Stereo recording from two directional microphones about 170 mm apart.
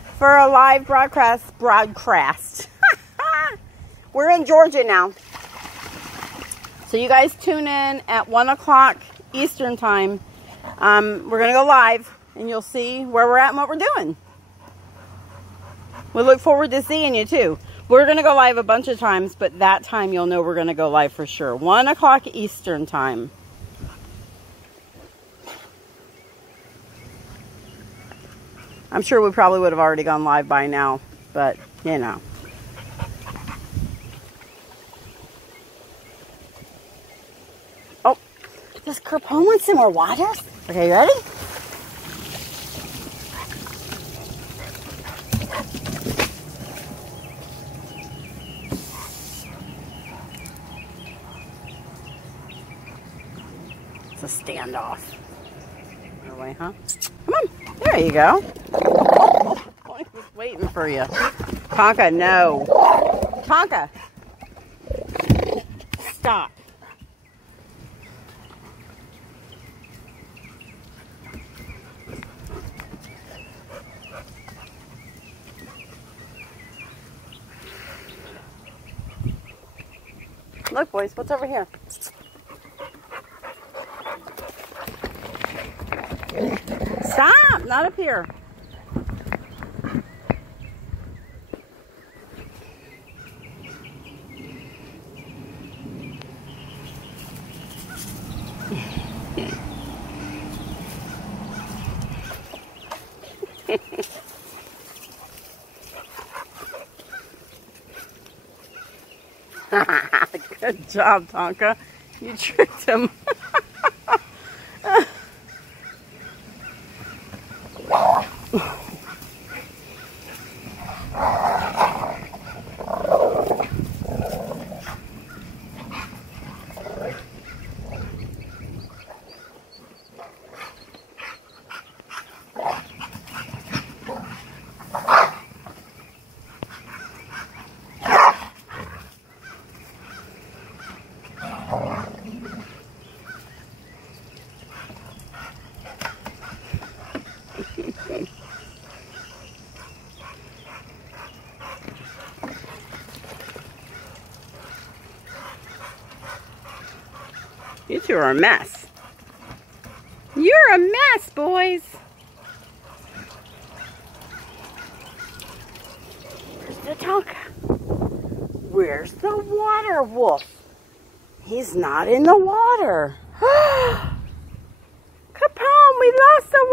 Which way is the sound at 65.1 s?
55° right (ahead or behind).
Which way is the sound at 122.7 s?
15° right (ahead or behind).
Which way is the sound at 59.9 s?
25° right (ahead or behind).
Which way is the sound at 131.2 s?
5° right (ahead or behind).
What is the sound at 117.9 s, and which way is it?
Dog, 10° right (ahead or behind).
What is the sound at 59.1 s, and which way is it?
Dog, 5° right (ahead or behind).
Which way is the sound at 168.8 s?
10° right (ahead or behind).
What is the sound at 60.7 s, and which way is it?
Speech, 20° right (ahead or behind).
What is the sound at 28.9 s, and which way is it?
Speech, 15° right (ahead or behind).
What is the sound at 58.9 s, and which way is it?
Dog, 25° right (ahead or behind).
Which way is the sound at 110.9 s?
15° right (ahead or behind).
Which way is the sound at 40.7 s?
20° right (ahead or behind).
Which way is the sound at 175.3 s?
10° right (ahead or behind).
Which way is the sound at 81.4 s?
20° right (ahead or behind).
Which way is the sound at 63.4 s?
25° right (ahead or behind).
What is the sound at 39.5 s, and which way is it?
Speech, 45° right (ahead or behind).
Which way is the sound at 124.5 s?
5° left (ahead or behind).